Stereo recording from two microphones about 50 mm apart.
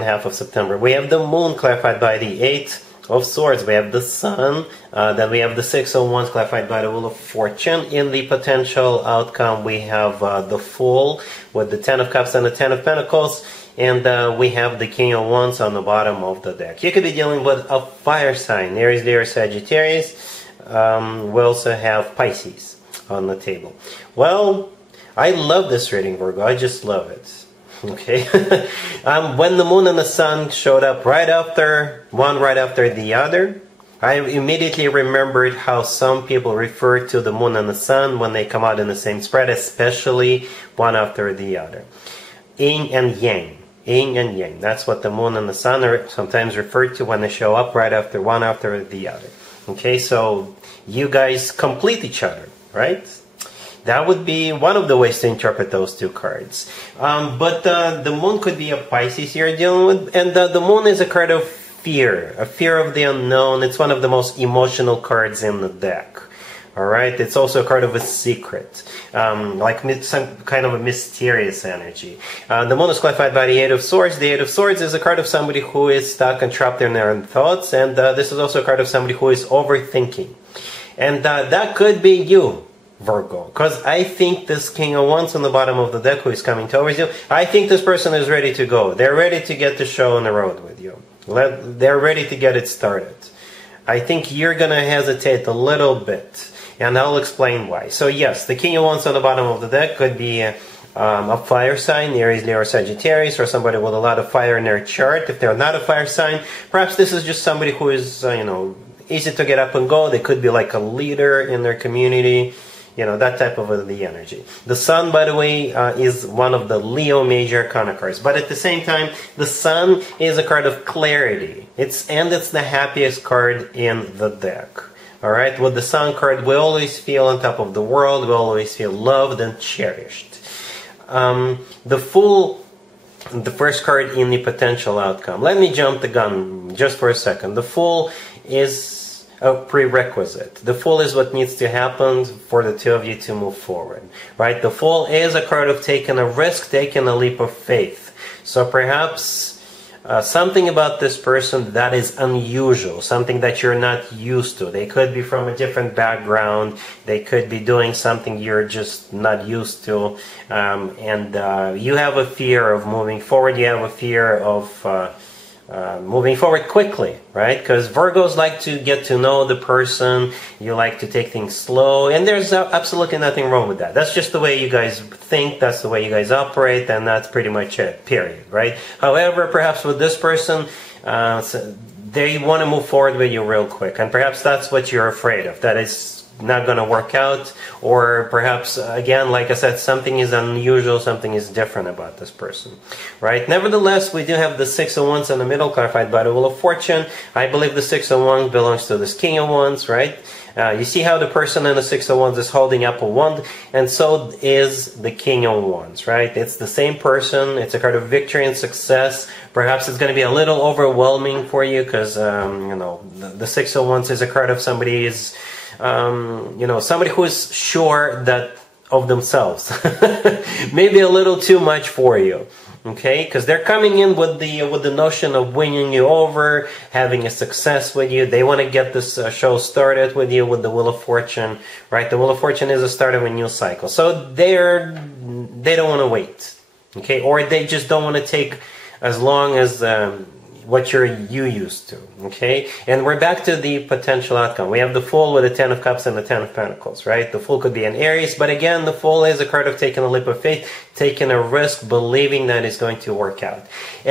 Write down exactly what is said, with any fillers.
half of September. We have the moon clarified by the Eight of Swords. We have the sun. Uh, then we have the Six of Wands clarified by the Wheel of Fortune. In the potential outcome, we have uh, the Fool with the Ten of Cups and the Ten of Pentacles. And uh, we have the King of Wands on the bottom of the deck. You could be dealing with a fire sign, Aries, Leo, Sagittarius. Um, we also have Pisces on the table. Well, I love this reading, Virgo. I just love it. Okay. um, when the moon and the sun showed up right after, one right after the other, I immediately remembered how some people refer to the moon and the sun when they come out in the same spread, especially one after the other. Yin and yang. Yin and yang. That's what the moon and the sun are sometimes referred to when they show up right after one after the other. Okay, so you guys complete each other, right? That would be one of the ways to interpret those two cards. Um, but uh, the moon could be a Pisces you're dealing with. And uh, the moon is a card of fear. A fear of the unknown. It's one of the most emotional cards in the deck. Alright, it's also a card of a secret, um, like some kind of a mysterious energy. Uh, the moon is clarified by the Eight of Swords. The Eight of Swords is a card of somebody who is stuck and trapped in their own thoughts, and uh, this is also a card of somebody who is overthinking. And uh, that could be you, Virgo, because I think this King of Wands on the bottom of the deck who is coming towards you, I think this person is ready to go. They're ready to get the show on the road with you. Let, they're ready to get it started. I think you're going to hesitate a little bit. And I'll explain why. So yes, the King of Wands on the bottom of the deck could be uh, um, a fire sign, Aries, Leo, Sagittarius, or somebody with a lot of fire in their chart. If they're not a fire sign, perhaps this is just somebody who is, uh, you know, easy to get up and go. They could be like a leader in their community, you know, that type of uh, the energy. The sun, by the way, uh, is one of the Leo major arcana cards. But at the same time, the sun is a card of clarity. It's and it's the happiest card in the deck. Alright, with the Sun card, we always feel on top of the world, we always feel loved and cherished. Um, the Fool, the first card in the potential outcome. Let me jump the gun just for a second. The Fool is a prerequisite. The Fool is what needs to happen for the two of you to move forward. Right? The Fool is a card of taking a risk, taking a leap of faith. So perhaps Uh, something about this person that is unusual, something that you're not used to. They could be from a different background, they could be doing something you're just not used to, um, and uh, you have a fear of moving forward, you have a fear of uh, uh, moving forward quickly, right? Because Virgos like to get to know the person, you like to take things slow, and there's absolutely nothing wrong with that. That's just the way you guys think, that's the way you guys operate, and that's pretty much it, period, right? However, perhaps with this person, uh, they want to move forward with you real quick, and perhaps that's what you're afraid of, that is not going to work out, or perhaps, again, like I said, something is unusual, something is different about this person, right? Nevertheless, we do have the Six of Wands in the middle, clarified by the Wheel of Fortune. I believe the Six of Wands belongs to this King of Wands, right? Uh, you see how the person in the Six of Wands is holding up a wand, and so is the King of Wands, right? It's the same person, it's a card of victory and success. Perhaps it's going to be a little overwhelming for you, because, um, you know, the, the Six of Wands is a card of somebody is, um, you know, somebody who is sure that of themselves. Maybe a little too much for you. Okay, because they're coming in with the with the notion of winning you over, having a success with you. They want to get this uh, show started with you with the Wheel of Fortune, right? The Wheel of Fortune is the start of a new cycle, so they're they don't want to wait, okay, or they just don't want to take as long as um, what you're you used to, okay. And we're back to the potential outcome. We have the Fool with the Ten of Cups and the Ten of Pentacles, right? The Fool could be an Aries, but again, the Fool is a card of taking a leap of faith, taking a risk, believing that it's going to work out.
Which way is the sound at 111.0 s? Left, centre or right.
Left.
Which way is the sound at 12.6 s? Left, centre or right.
Centre.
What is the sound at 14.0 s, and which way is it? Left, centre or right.
Speech, left.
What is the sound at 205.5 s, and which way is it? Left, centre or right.
Speech, centre.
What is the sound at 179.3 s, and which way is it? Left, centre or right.
Speech, centre.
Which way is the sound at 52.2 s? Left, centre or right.
Centre.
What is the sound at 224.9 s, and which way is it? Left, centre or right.
Speech, centre.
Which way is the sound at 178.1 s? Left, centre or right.
Left.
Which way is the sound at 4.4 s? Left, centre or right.
Left.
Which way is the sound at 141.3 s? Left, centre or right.
Left.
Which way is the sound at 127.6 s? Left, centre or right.
Centre.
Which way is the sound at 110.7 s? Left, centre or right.
Centre.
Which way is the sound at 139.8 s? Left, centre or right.
Centre.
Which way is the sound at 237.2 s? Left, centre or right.
Centre.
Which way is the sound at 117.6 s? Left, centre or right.
Centre.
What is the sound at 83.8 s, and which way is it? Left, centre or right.
Speech, left.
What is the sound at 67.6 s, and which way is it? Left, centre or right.
Speech, centre.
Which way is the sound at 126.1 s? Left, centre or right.
Centre.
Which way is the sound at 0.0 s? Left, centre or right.
Left.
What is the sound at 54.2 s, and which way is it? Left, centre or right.
Speech, left.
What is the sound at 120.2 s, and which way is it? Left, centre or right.
Speech, left.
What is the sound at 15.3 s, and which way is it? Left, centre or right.
Speech, left.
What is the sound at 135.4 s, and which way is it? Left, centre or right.
Speech, left.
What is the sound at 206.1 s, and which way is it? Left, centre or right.
Speech, left.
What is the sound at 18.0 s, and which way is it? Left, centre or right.
Speech, left.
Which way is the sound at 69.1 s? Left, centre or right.
Left.